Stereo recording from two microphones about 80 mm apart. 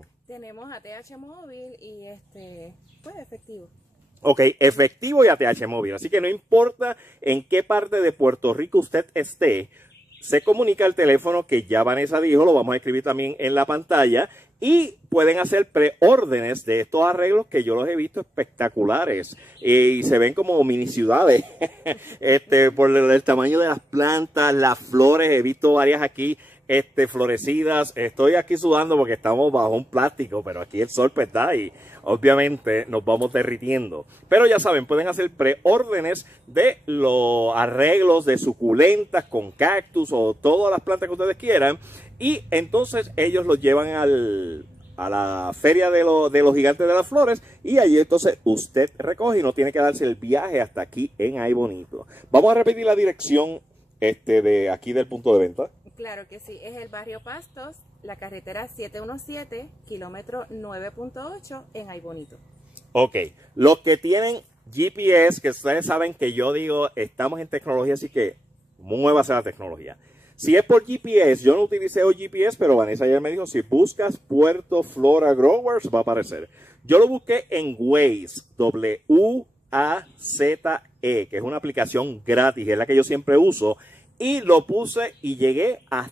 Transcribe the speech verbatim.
Tenemos A T H móvil y este, pues efectivo. Ok, efectivo y A T H móvil. Así que no importa en qué parte de Puerto Rico usted esté, se comunica el teléfono que ya Vanessa dijo, lo vamos a escribir también en la pantalla, y pueden hacer preórdenes de estos arreglos que yo los he visto espectaculares eh, y se ven como mini ciudades este, por el, el tamaño de las plantas, las flores. He visto varias aquí este, florecidas. Estoy aquí sudando porque estamos bajo un plástico, pero aquí el sol está y obviamente nos vamos derritiendo. Pero ya saben, pueden hacer preórdenes de los arreglos de suculentas con cactus o todas las plantas que ustedes quieran. Y entonces ellos los llevan al, a la feria de, lo, de los gigantes de las flores. Y allí entonces usted recoge y no tiene que darse el viaje hasta aquí en Ay Bonito. Vamos a repetir la dirección este, de aquí del punto de venta. Claro que sí, es el barrio Pastos, la carretera siete diecisiete, kilómetro nueve punto ocho en Ay Bonito. Ok, los que tienen G P S, que ustedes saben que yo digo, estamos en tecnología, así que muévase la tecnología. Si es por G P S, yo no utilicé hoy G P S, pero Vanessa ayer me dijo, si buscas Puerto Flora Growers, va a aparecer. Yo lo busqué en Waze, W A Z E, que es una aplicación gratis, es la que yo siempre uso. Y lo puse y llegué hasta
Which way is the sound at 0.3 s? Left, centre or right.
Left.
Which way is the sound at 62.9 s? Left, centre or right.
Right.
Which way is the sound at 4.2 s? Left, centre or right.
Right.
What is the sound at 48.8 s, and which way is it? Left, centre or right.
Speech, right.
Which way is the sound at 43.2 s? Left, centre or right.
Right.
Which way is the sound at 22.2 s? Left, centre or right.
Right.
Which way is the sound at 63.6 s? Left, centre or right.
Right.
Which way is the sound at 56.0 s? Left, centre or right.
Left.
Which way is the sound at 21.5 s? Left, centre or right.
Right.